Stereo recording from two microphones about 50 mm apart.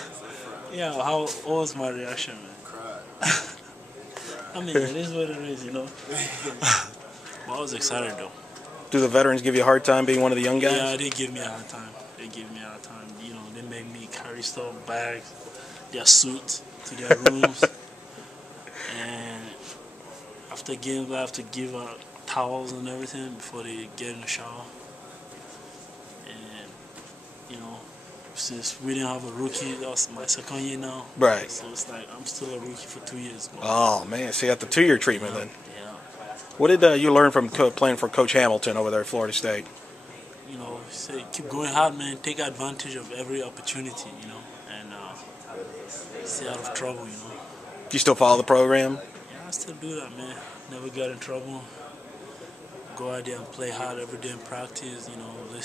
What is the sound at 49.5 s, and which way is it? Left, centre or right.
A man's voice, centre.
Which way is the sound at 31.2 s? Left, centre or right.
Centre.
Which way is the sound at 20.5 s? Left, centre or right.
Centre.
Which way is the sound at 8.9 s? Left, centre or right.
Centre.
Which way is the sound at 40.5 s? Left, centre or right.
Centre.